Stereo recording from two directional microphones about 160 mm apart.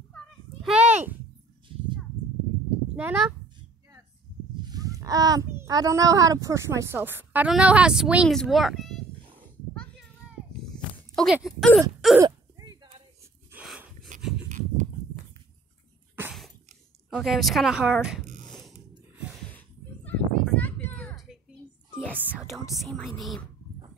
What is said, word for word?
Hey! Nana? Yes. Um, I don't know how to push myself. I don't know how swings work. Okay. Uh, uh. There you got it. Okay, it was kind of hard. Are you videotaping? Yes, so don't say my name.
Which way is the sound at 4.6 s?
25° right (ahead or behind).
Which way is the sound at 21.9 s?
10° right (ahead or behind).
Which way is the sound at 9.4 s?
5° left (ahead or behind).